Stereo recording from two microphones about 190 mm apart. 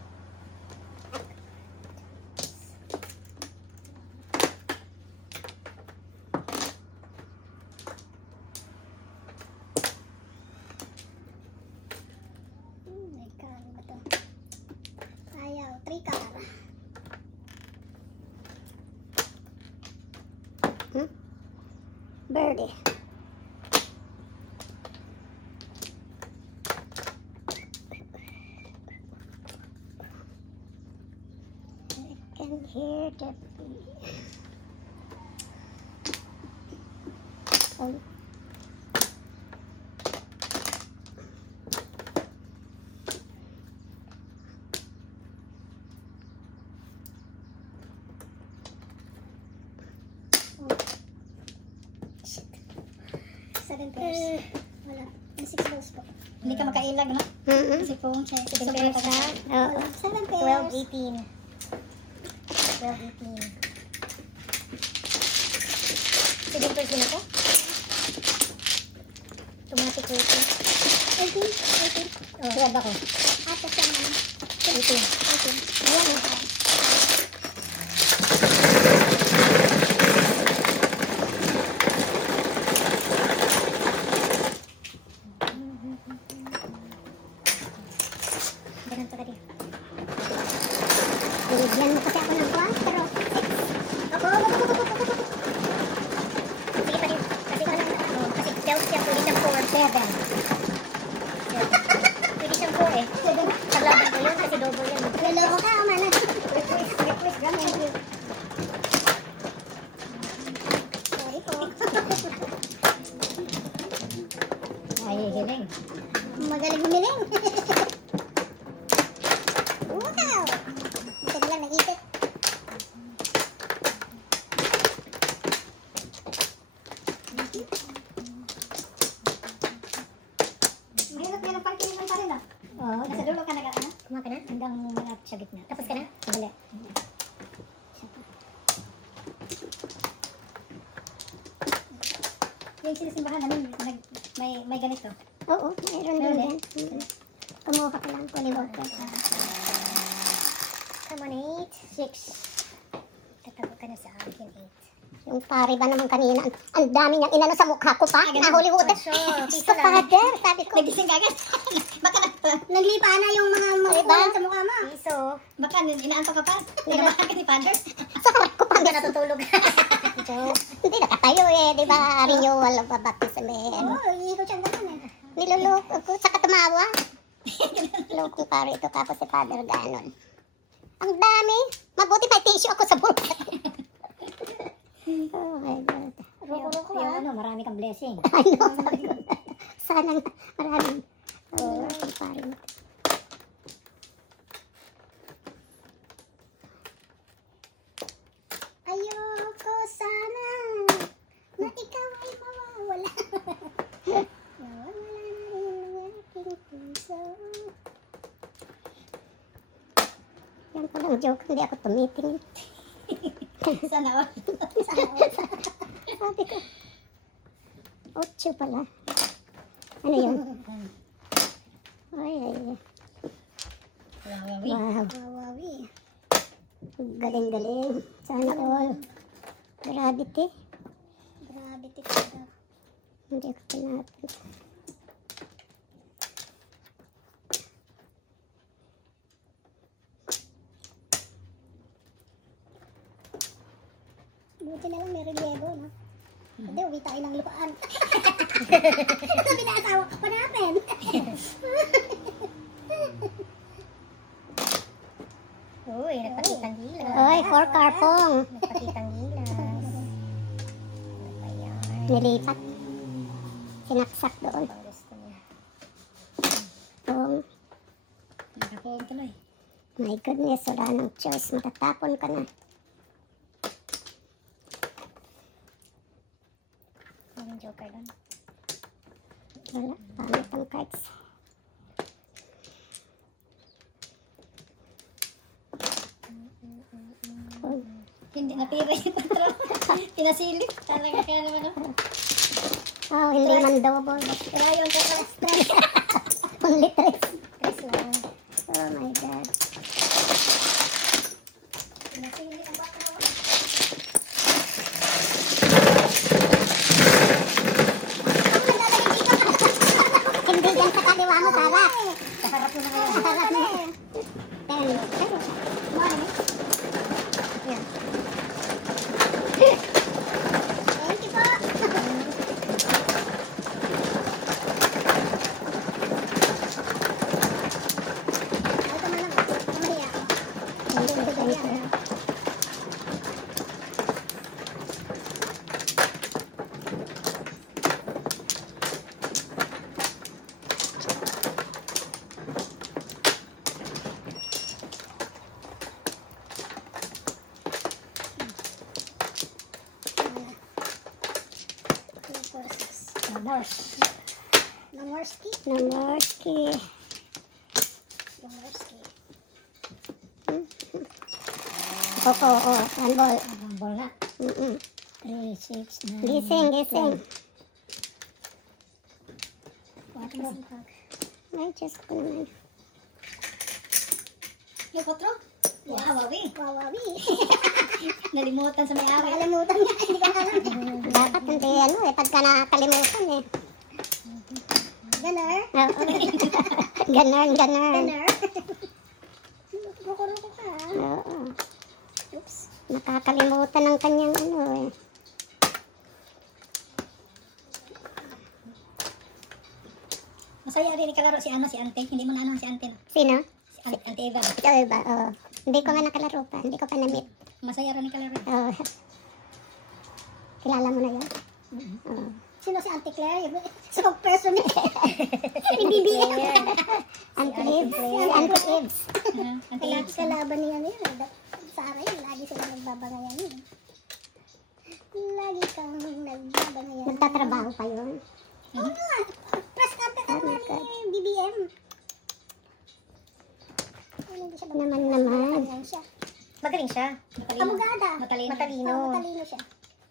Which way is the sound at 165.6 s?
25° right (ahead or behind).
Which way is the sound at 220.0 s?
35° left (ahead or behind).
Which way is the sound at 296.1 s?
35° left (ahead or behind).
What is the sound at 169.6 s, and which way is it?
Cat, 25° right (ahead or behind).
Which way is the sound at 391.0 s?
40° left (ahead or behind).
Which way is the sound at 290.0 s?
25° right (ahead or behind).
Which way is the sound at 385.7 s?
35° left (ahead or behind).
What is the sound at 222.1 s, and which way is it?
Speech, 35° left (ahead or behind).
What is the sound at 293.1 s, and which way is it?
A child's voice, 35° left (ahead or behind).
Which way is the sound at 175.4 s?
20° left (ahead or behind).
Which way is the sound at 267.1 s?
35° left (ahead or behind).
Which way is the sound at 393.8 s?
35° left (ahead or behind).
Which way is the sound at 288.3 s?
25° right (ahead or behind).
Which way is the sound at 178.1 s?
20° left (ahead or behind).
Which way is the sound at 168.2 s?
15° left (ahead or behind).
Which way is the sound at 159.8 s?
20° left (ahead or behind).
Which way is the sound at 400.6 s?
25° right (ahead or behind).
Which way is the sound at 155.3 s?
25° left (ahead or behind).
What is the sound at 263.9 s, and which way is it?
A child's voice, 35° left (ahead or behind).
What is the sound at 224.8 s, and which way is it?
Speech, 35° left (ahead or behind).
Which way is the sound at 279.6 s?
40° left (ahead or behind).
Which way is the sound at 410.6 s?
35° left (ahead or behind).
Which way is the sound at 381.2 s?
40° left (ahead or behind).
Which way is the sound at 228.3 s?
35° left (ahead or behind).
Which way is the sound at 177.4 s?
30° right (ahead or behind).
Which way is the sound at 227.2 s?
35° left (ahead or behind).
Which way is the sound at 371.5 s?
35° left (ahead or behind).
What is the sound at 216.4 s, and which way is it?
Speech, 25° right (ahead or behind).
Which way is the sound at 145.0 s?
25° left (ahead or behind).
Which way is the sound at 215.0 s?
35° left (ahead or behind).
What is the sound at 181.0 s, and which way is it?
A child's voice, 20° left (ahead or behind).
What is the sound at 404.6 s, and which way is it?
Speech, 40° left (ahead or behind).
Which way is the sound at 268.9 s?
30° right (ahead or behind).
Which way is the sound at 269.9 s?
35° left (ahead or behind).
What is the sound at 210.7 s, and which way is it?
Speech, 35° left (ahead or behind).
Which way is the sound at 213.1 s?
30° right (ahead or behind).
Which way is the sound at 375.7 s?
30° right (ahead or behind).